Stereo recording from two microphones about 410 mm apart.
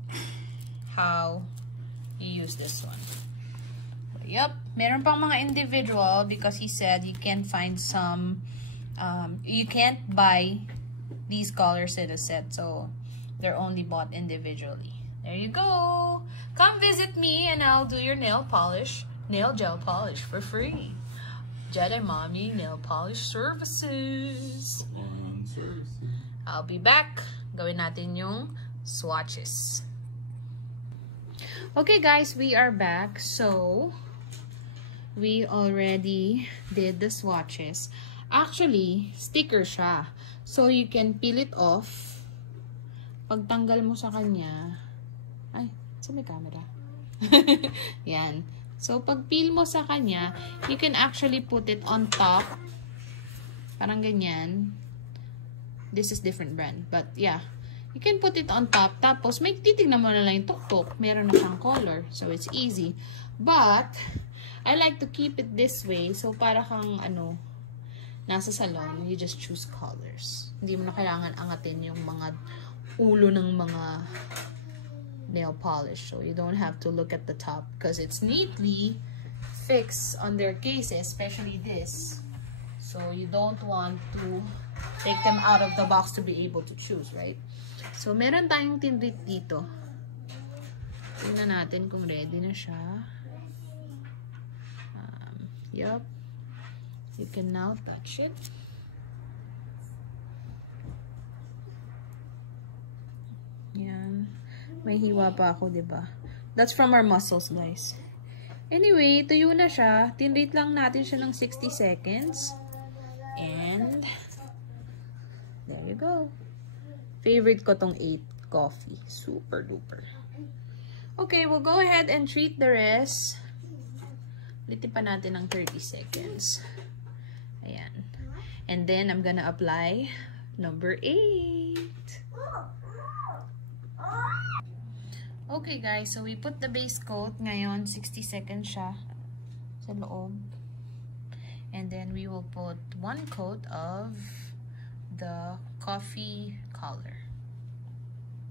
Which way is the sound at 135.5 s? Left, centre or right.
Centre.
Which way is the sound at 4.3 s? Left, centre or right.
Centre.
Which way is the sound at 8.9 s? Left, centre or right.
Centre.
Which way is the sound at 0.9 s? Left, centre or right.
Centre.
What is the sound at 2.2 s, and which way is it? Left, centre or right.
Speech, centre.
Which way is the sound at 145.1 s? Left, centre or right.
Centre.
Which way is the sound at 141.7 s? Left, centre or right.
Centre.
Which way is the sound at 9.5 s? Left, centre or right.
Centre.